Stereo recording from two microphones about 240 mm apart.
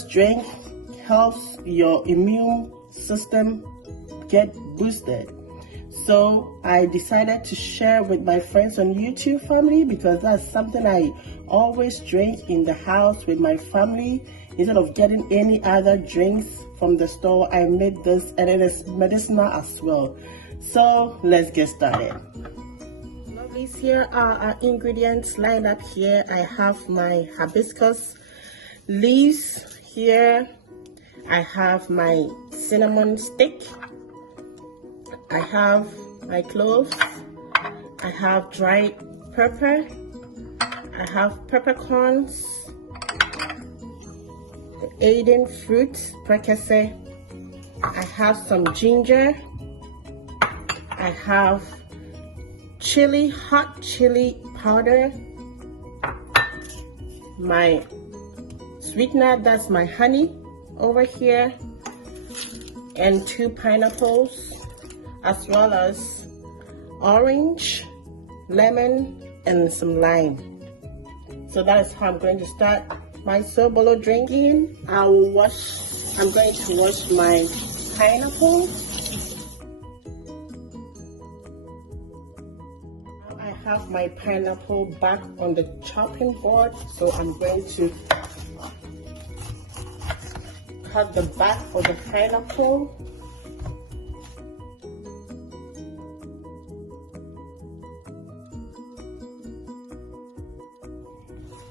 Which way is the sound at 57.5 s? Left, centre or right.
Right.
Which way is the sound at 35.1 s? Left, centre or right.
Right.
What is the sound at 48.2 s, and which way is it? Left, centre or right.
Speech, right.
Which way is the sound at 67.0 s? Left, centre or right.
Right.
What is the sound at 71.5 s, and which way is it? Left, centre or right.
Speech, right.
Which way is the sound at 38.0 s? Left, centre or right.
Right.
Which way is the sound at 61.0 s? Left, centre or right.
Right.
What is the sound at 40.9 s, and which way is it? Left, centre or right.
Speech, right.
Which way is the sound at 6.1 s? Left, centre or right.
Right.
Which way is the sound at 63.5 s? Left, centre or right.
Right.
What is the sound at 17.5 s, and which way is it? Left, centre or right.
Speech, right.